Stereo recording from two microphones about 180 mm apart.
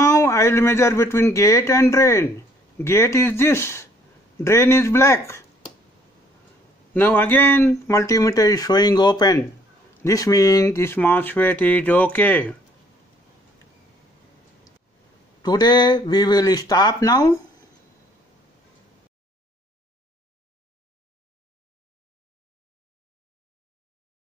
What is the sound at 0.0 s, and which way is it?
Speech, 15° left (ahead or behind).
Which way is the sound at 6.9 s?
10° left (ahead or behind).